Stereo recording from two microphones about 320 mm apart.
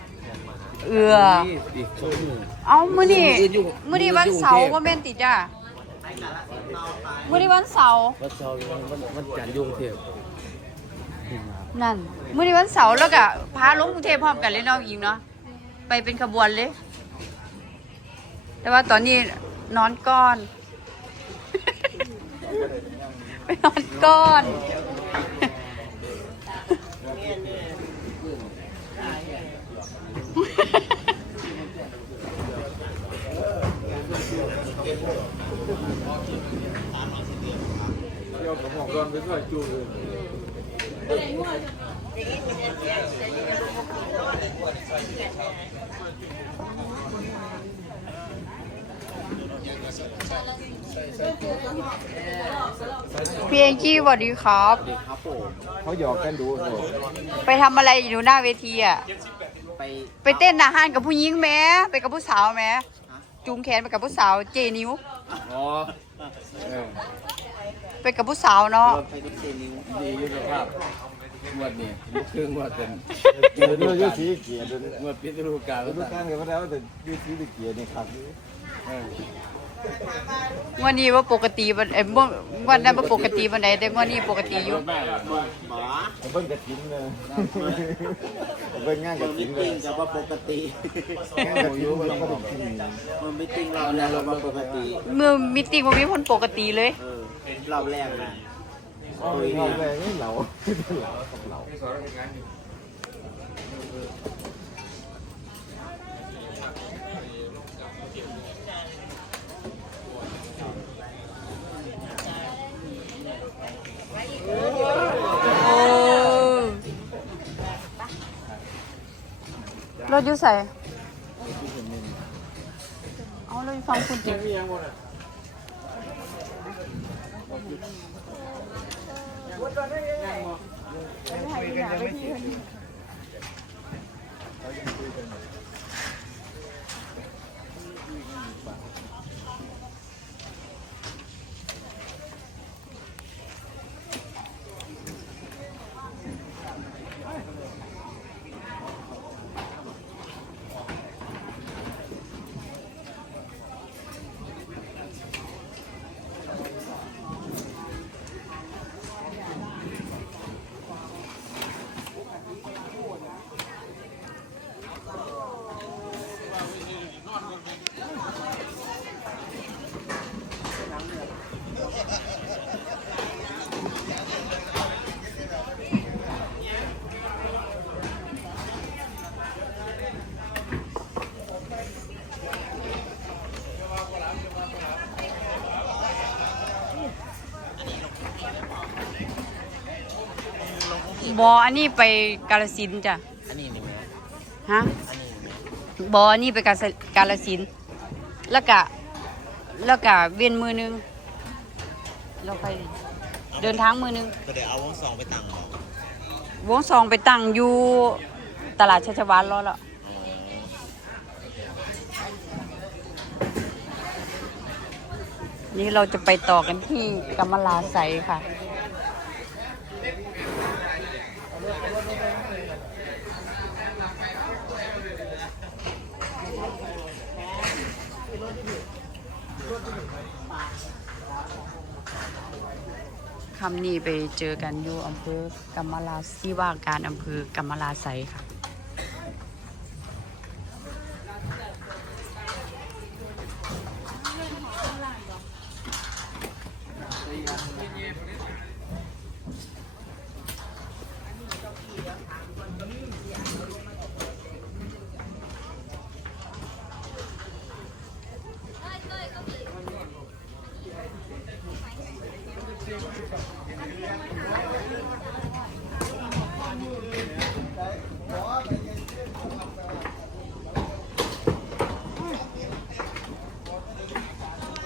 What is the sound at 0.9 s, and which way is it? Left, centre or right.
A woman's voice, centre.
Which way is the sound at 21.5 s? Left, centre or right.
Centre.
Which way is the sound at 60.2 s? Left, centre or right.
Centre.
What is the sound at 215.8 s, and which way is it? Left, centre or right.
Speech, centre.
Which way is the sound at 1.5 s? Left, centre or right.
Right.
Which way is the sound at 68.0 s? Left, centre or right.
Centre.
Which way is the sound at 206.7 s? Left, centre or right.
Centre.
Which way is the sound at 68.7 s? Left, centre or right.
Centre.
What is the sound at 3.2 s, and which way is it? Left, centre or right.
A woman's voice, right.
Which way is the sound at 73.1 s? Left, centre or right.
Centre.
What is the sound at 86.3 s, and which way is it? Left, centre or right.
A man's voice, centre.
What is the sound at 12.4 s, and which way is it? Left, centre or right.
A woman's voice, centre.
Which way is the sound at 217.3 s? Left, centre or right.
Centre.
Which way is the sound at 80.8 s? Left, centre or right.
Centre.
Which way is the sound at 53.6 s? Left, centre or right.
Centre.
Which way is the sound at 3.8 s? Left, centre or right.
Centre.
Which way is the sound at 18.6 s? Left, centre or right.
Centre.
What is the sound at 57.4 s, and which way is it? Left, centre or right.
A woman's voice, centre.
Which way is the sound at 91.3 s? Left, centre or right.
Centre.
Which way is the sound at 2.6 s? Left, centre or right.
Centre.